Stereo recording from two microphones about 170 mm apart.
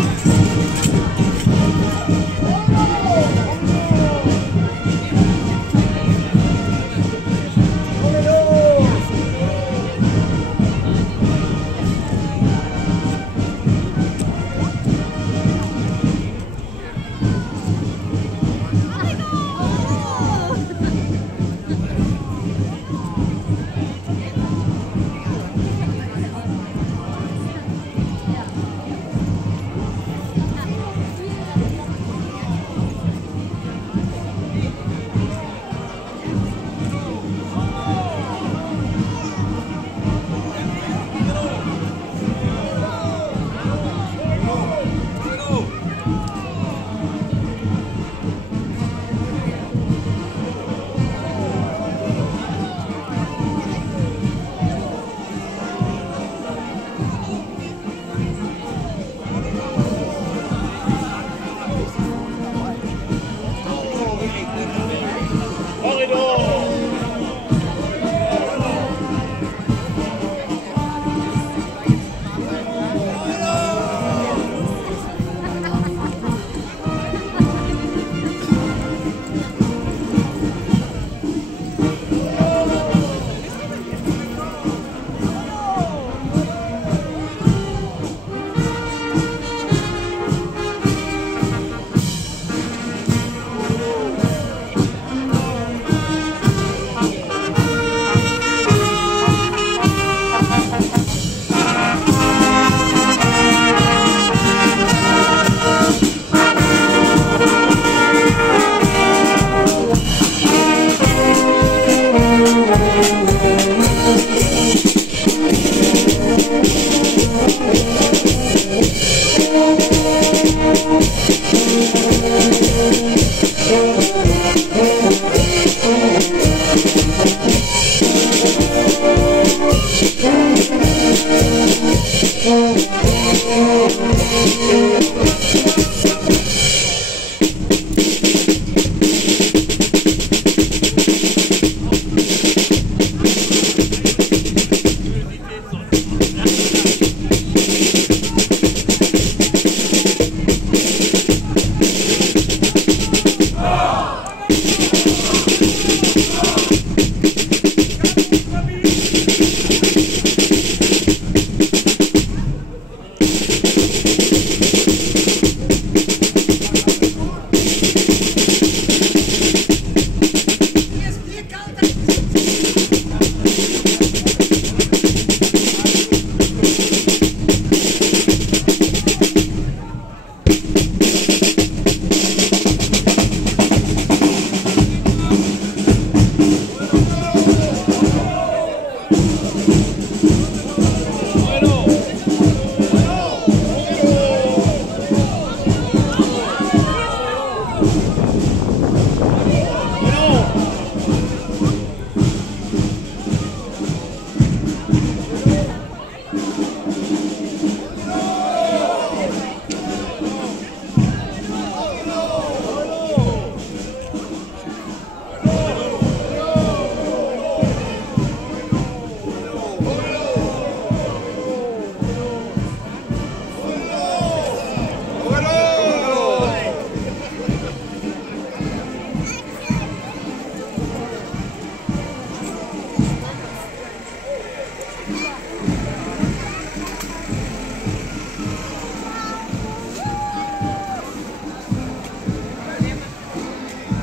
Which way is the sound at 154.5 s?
45° left (ahead or behind).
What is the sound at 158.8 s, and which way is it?
Drum, 45° left (ahead or behind).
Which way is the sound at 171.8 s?
45° left (ahead or behind).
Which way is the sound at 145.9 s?
50° left (ahead or behind).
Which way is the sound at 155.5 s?
45° left (ahead or behind).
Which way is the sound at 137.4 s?
45° left (ahead or behind).